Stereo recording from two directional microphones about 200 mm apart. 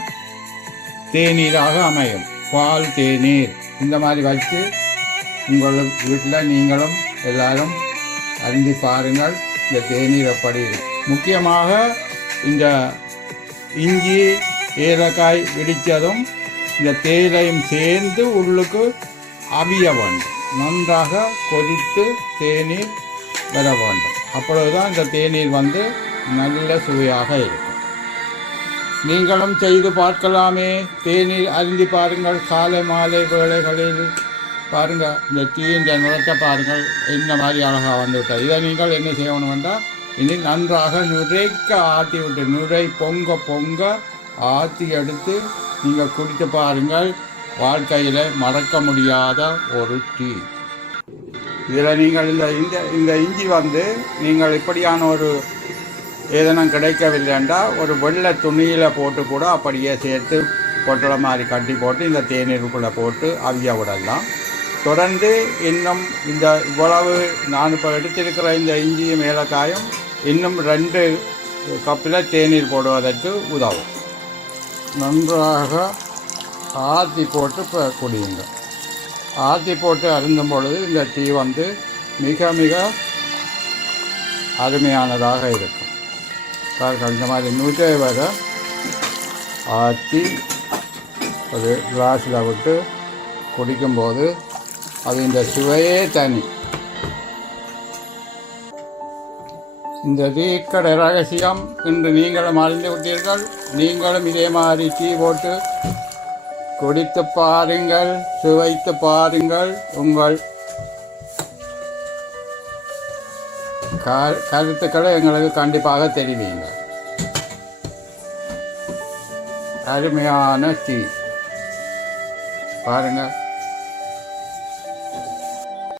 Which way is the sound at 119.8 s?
15° left (ahead or behind).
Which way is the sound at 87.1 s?
35° left (ahead or behind).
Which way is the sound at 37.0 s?
35° left (ahead or behind).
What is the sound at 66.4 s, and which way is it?
Speech, 10° left (ahead or behind).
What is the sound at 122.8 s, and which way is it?
Speech, 10° left (ahead or behind).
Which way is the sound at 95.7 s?
25° left (ahead or behind).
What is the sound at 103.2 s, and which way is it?
Speech, 15° left (ahead or behind).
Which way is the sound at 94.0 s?
20° left (ahead or behind).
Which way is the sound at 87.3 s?
15° left (ahead or behind).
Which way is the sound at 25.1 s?
40° left (ahead or behind).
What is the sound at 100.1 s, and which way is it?
Speech, 15° left (ahead or behind).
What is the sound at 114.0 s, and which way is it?
Speech, 20° left (ahead or behind).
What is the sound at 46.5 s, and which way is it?
Speech, 35° left (ahead or behind).